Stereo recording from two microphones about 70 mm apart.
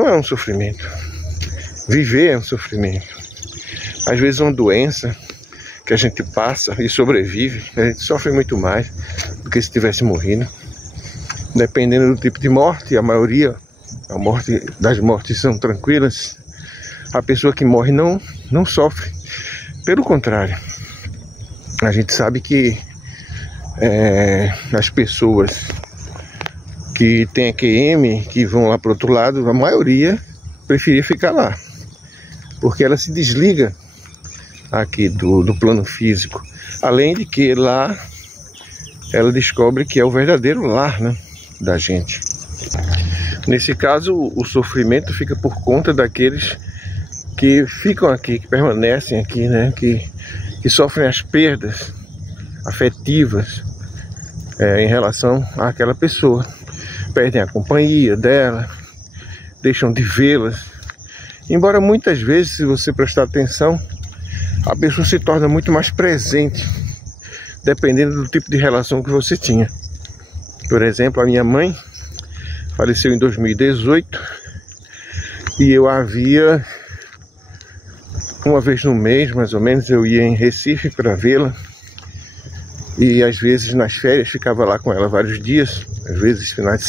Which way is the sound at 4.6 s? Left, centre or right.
Right.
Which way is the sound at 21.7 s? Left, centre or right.
Right.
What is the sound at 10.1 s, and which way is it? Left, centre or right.
Speech, right.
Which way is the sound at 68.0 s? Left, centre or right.
Right.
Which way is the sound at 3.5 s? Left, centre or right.
Right.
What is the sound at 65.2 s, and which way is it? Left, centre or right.
Speech, right.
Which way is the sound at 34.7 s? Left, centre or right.
Right.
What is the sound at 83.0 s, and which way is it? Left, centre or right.
Speech, right.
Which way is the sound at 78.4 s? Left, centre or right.
Right.